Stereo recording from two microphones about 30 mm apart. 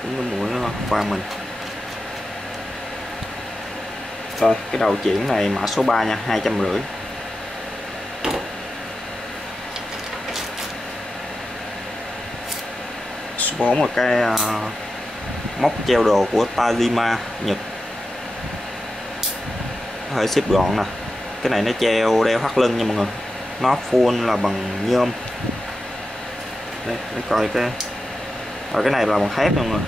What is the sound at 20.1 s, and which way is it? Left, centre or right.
Speech, centre.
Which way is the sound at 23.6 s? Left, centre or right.
Centre.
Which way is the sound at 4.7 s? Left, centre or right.
Centre.